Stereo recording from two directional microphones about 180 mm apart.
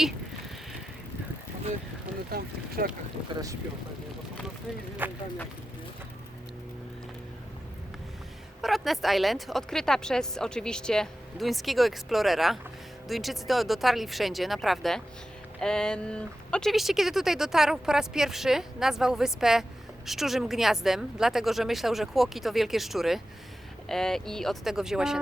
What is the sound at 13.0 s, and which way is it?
Speech, centre (ahead or behind).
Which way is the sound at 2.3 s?
55° right (ahead or behind).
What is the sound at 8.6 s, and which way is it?
Speech, centre (ahead or behind).